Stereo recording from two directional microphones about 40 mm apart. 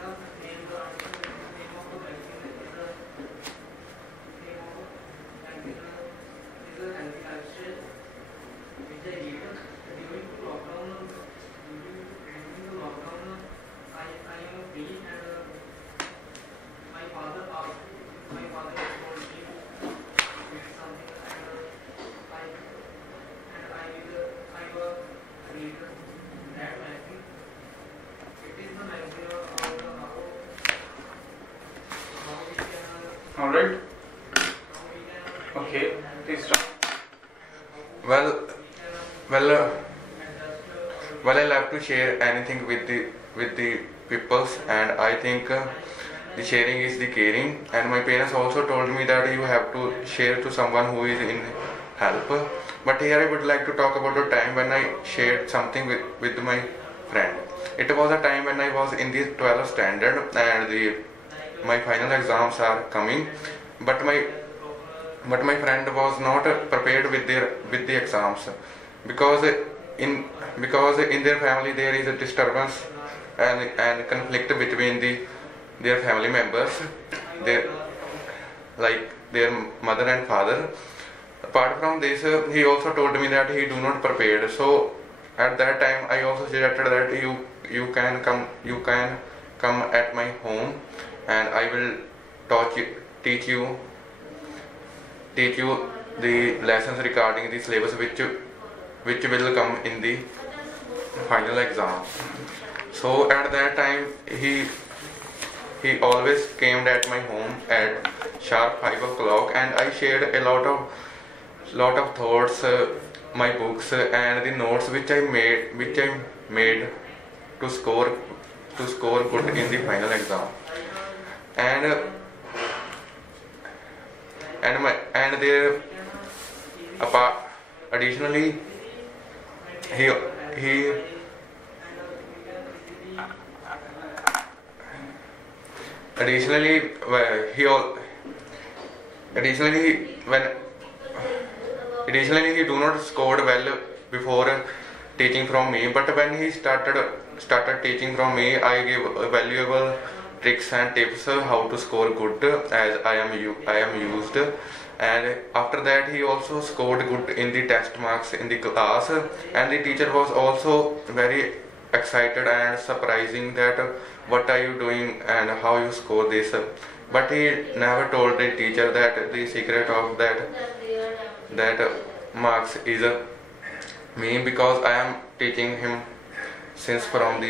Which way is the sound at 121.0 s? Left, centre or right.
Centre.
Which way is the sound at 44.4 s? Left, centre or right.
Centre.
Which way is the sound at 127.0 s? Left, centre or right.
Centre.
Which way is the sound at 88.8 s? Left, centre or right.
Centre.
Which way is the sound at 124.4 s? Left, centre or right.
Centre.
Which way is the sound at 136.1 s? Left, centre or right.
Centre.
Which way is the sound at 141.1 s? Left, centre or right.
Centre.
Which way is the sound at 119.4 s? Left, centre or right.
Centre.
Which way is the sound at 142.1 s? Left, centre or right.
Centre.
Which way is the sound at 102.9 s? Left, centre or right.
Centre.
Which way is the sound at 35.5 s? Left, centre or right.
Centre.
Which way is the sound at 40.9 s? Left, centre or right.
Centre.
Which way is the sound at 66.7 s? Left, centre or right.
Centre.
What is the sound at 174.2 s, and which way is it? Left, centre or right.
Speech, centre.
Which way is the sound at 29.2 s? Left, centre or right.
Right.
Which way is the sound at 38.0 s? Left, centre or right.
Centre.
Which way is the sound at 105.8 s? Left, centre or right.
Centre.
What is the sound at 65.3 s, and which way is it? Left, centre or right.
A man's voice, centre.